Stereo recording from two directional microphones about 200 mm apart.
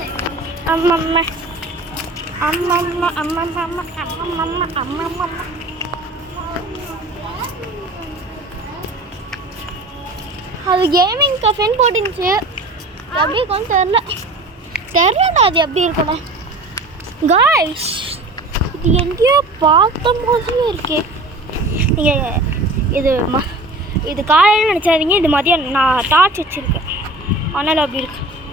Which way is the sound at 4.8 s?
30° right (ahead or behind).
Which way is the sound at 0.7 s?
15° right (ahead or behind).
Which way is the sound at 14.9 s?
40° right (ahead or behind).